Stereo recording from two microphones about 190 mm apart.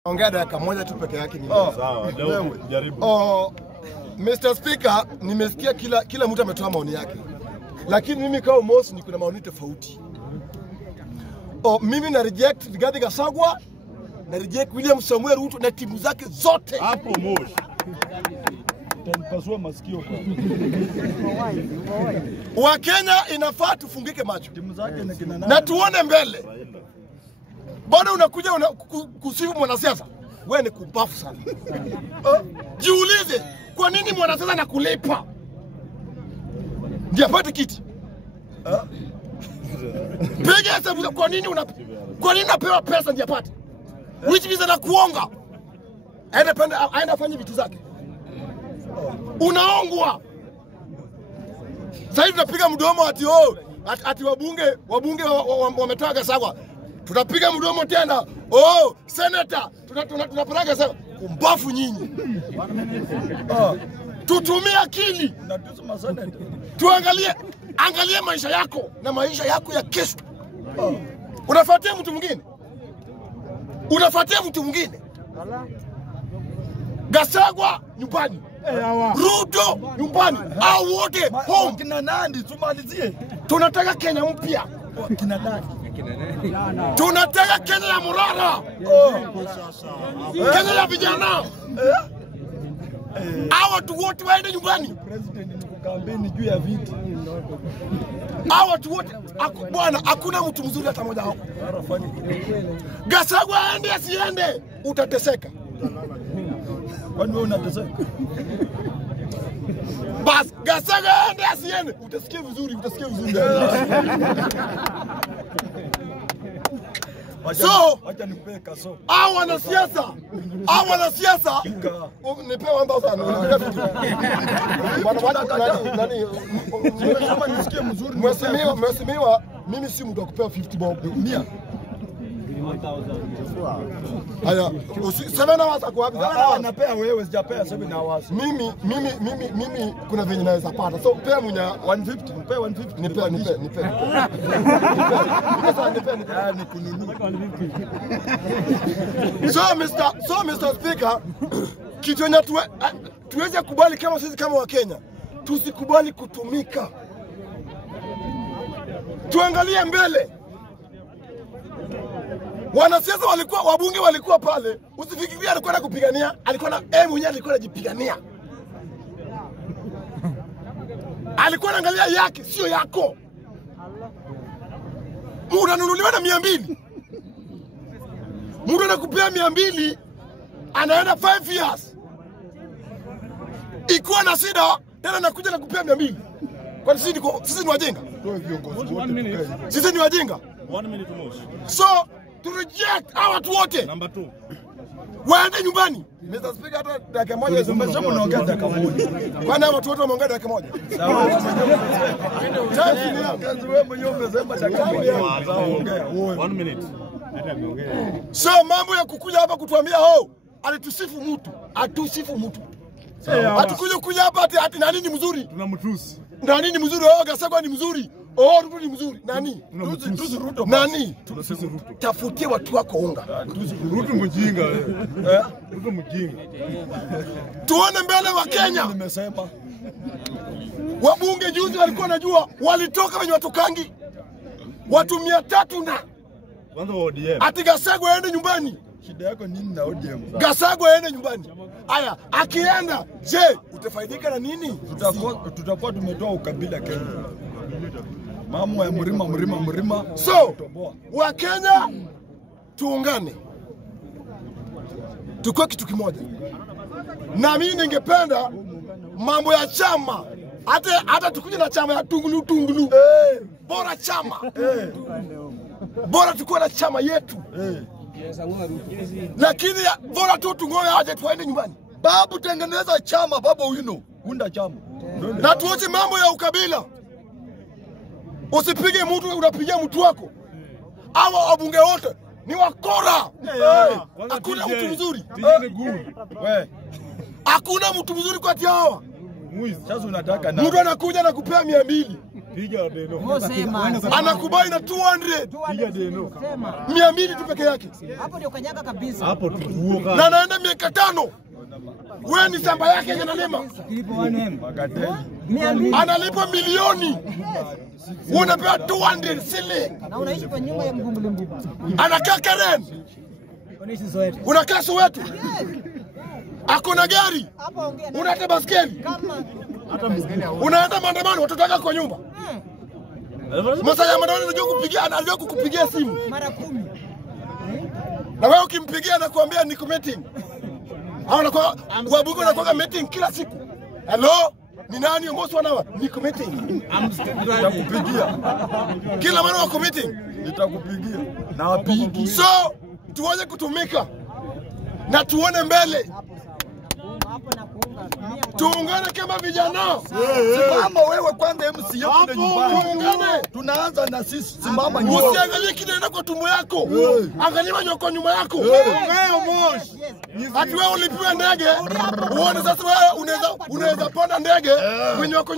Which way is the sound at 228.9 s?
15° left (ahead or behind).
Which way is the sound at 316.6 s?
5° left (ahead or behind).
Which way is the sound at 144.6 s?
10° right (ahead or behind).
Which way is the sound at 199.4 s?
Centre (ahead or behind).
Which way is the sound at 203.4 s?
20° left (ahead or behind).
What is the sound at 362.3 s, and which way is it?
A man's voice, 10° left (ahead or behind).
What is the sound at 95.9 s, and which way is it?
Speech, 15° left (ahead or behind).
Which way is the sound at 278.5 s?
Centre (ahead or behind).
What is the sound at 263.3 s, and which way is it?
A man's voice, 5° left (ahead or behind).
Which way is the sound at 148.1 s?
55° left (ahead or behind).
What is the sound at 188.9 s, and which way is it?
Speech, 30° right (ahead or behind).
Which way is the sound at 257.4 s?
5° left (ahead or behind).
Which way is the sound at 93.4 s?
Centre (ahead or behind).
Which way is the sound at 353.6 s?
15° left (ahead or behind).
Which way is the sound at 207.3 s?
35° right (ahead or behind).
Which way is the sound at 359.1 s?
30° right (ahead or behind).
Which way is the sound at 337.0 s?
40° left (ahead or behind).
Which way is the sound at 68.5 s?
5° left (ahead or behind).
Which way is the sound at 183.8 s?
5° left (ahead or behind).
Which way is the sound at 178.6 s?
5° left (ahead or behind).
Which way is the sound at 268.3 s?
60° left (ahead or behind).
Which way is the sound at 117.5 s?
Centre (ahead or behind).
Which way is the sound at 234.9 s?
Centre (ahead or behind).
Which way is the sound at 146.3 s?
15° left (ahead or behind).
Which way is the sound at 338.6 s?
60° left (ahead or behind).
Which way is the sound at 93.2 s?
15° left (ahead or behind).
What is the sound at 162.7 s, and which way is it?
A man's voice, centre (ahead or behind).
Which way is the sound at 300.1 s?
5° left (ahead or behind).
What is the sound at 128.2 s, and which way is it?
A man's voice, 10° left (ahead or behind).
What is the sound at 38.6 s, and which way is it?
Speech, 15° left (ahead or behind).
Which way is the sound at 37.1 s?
5° left (ahead or behind).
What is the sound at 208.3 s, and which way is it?
A man's voice, centre (ahead or behind).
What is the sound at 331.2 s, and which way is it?
A man's voice, 10° left (ahead or behind).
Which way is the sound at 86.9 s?
Centre (ahead or behind).